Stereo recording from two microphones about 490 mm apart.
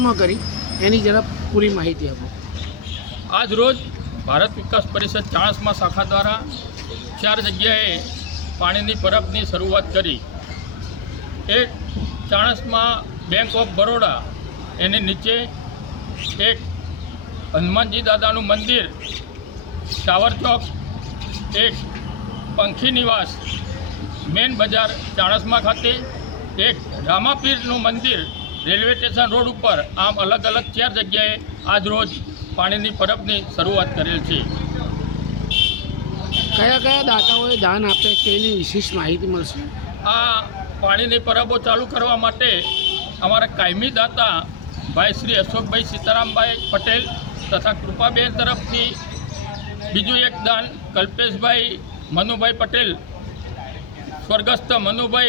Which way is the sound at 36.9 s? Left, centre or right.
Right.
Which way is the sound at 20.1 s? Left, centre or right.
Right.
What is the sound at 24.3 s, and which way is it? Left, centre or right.
A man's voice, right.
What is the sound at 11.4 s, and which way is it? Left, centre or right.
A man's voice, right.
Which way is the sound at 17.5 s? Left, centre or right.
Right.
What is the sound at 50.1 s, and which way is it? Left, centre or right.
Speech, right.